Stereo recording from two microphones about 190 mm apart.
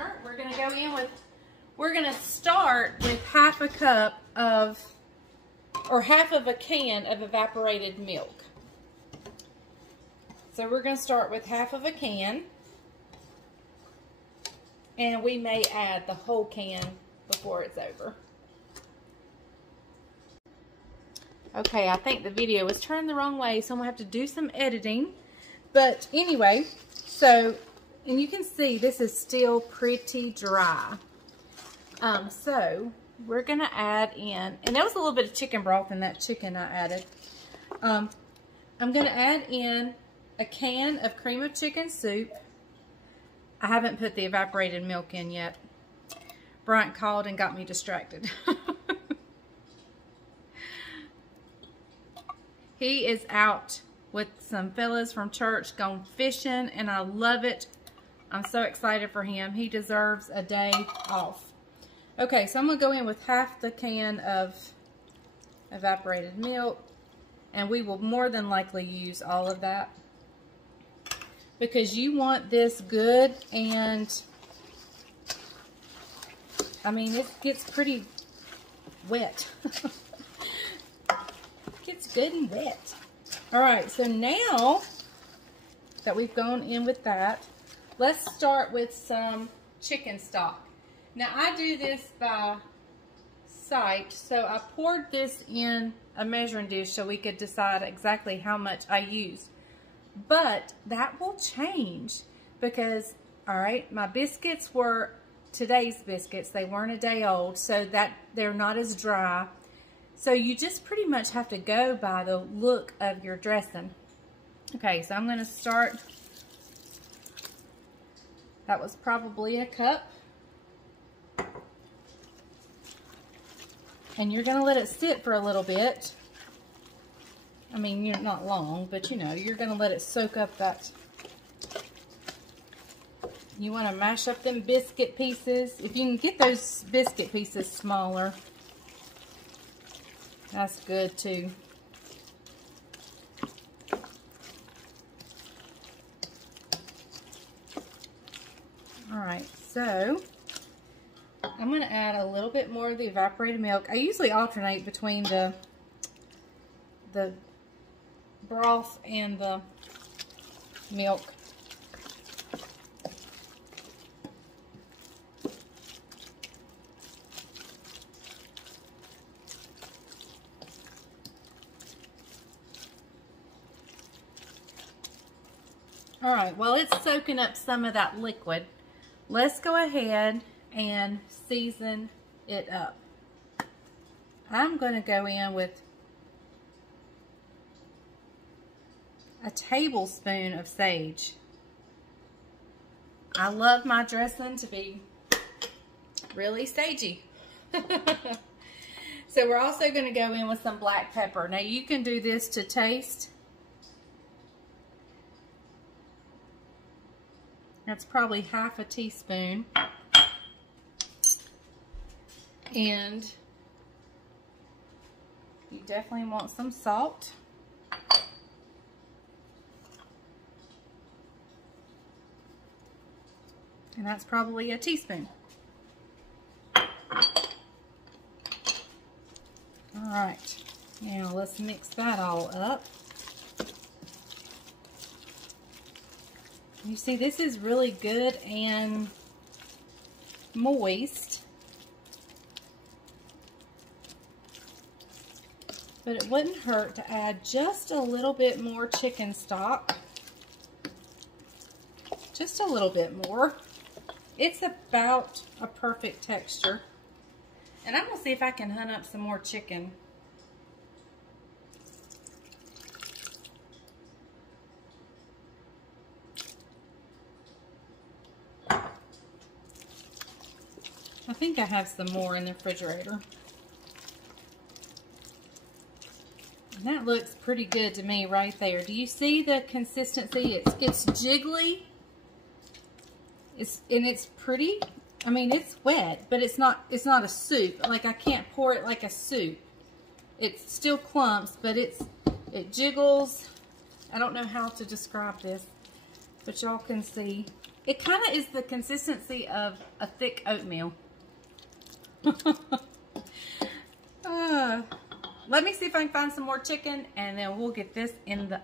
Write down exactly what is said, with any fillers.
We're gonna go in with, we're gonna start with half a cup of, or half of a can of evaporated milk. So we're gonna start with half of a can, and we may add the whole can before it's over. Okay, I think the video was turned the wrong way, so I'm gonna have to do some editing. But anyway, so, and you can see this is still pretty dry. Um, so we're gonna add in, and there was a little bit of chicken broth in that chicken I added. Um, I'm gonna add in a can of cream of chicken soup. I haven't put the evaporated milk in yet. Bryant called and got me distracted. He is out with some fellas from church going fishing, and I love it. I'm so excited for him. He deserves a day off. Okay, so I'm going to go in with half the can of evaporated milk, and we will more than likely use all of that because you want this good, and I mean, it gets pretty wet. It's good and wet. All right, so now that we've gone in with that, let's start with some chicken stock. Now I do this by sight, so I poured this in a measuring dish so we could decide exactly how much I used. But that will change because, all right, my biscuits were today's biscuits. They weren't a day old, so that they're not as dry. So you just pretty much have to go by the look of your dressing. Okay, so I'm going to start. That was probably a cup. And you're going to let it sit for a little bit. I mean, you're not long, but you know, you're going to let it soak up that. You want to mash up them biscuit pieces. If you can get those biscuit pieces smaller, that's good too. All right, so I'm going to add a little bit more of the evaporated milk. I usually alternate between the the broth and the milk. All right, well, it's soaking up some of that liquid. Let's go ahead and season it up. I'm going to go in with a tablespoon of sage. I love my dressing to be really sagey. So we're also going to go in with some black pepper. Now you can do this to taste. That's probably half a teaspoon. And you definitely want some salt. And that's probably a teaspoon. All right, now let's mix that all up. You see, this is really good and moist, but it wouldn't hurt to add just a little bit more chicken stock. Just a little bit more. It's about a perfect texture. And I'm gonna see if I can hunt up some more chicken. I think I have some more in the refrigerator. And that looks pretty good to me right there. Do you see the consistency? It's, it's jiggly. It's, and it's pretty. I mean, it's wet, but it's not, it's not a soup. Like, I can't pour it like a soup. It's still clumps, but it's, it jiggles. I don't know how to describe this, but y'all can see. It kind of is the consistency of a thick oatmeal. uh, let me see if I can find some more chicken, and then we'll get this in the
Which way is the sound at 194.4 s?
30° right (ahead or behind).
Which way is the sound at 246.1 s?
25° left (ahead or behind).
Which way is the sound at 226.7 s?
15° right (ahead or behind).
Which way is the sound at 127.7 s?
25° left (ahead or behind).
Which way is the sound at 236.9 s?
30° left (ahead or behind).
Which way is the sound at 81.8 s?
25° left (ahead or behind).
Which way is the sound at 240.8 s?
30° left (ahead or behind).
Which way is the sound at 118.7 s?
10° left (ahead or behind).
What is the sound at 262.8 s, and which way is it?
Water, 10° left (ahead or behind).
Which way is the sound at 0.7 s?
15° right (ahead or behind).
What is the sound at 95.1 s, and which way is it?
A woman's voice, 20° left (ahead or behind).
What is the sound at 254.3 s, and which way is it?
Speech, 30° left (ahead or behind).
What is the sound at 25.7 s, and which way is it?
A woman's voice, 20° left (ahead or behind).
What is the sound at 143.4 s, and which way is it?
Drip, centre (ahead or behind).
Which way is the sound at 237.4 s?
30° left (ahead or behind).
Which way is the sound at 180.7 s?
15° left (ahead or behind).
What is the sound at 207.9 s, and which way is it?
A woman's voice, 20° left (ahead or behind).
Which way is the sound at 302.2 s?
25° left (ahead or behind).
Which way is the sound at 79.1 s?
20° left (ahead or behind).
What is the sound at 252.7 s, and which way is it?
Speech, 25° left (ahead or behind).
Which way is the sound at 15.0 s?
35° left (ahead or behind).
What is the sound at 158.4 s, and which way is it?
Speech, 35° left (ahead or behind).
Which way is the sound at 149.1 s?
20° left (ahead or behind).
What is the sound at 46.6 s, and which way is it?
A woman's voice, centre (ahead or behind).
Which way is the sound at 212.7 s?
50° right (ahead or behind).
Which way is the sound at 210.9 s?
15° right (ahead or behind).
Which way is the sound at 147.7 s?
Centre (ahead or behind).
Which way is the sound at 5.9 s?
30° left (ahead or behind).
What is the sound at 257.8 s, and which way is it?
Speech, 50° left (ahead or behind).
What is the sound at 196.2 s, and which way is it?
A woman's voice, 50° right (ahead or behind).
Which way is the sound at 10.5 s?
35° left (ahead or behind).